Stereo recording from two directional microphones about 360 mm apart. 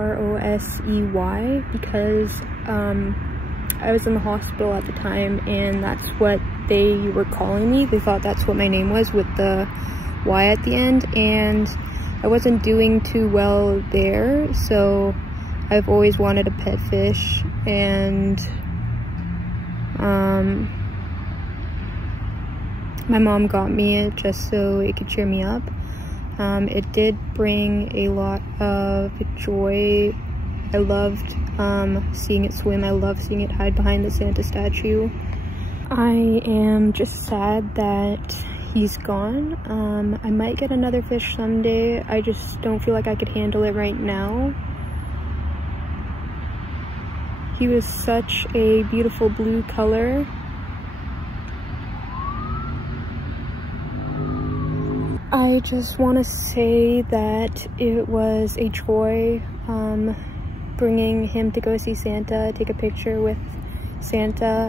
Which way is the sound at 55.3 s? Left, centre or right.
Centre.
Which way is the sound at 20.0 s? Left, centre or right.
Centre.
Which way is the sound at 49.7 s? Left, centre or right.
Centre.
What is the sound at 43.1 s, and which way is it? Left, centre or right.
Speech, centre.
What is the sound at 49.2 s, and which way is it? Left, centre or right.
Speech, centre.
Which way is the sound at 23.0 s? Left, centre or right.
Centre.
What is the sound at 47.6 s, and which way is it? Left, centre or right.
Speech, centre.